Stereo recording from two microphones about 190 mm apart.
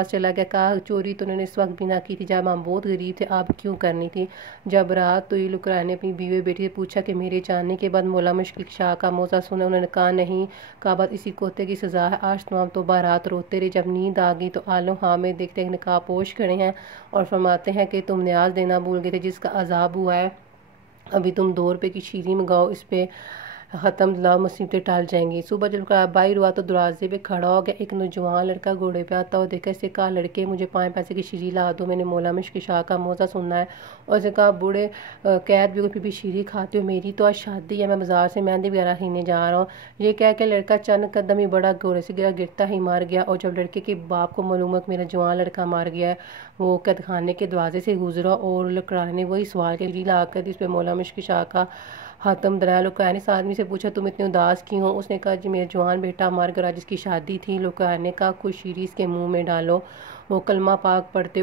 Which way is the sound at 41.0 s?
50° right (ahead or behind).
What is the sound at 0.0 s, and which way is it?
A woman's voice, 50° right (ahead or behind).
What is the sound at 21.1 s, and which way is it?
A woman's voice, 45° right (ahead or behind).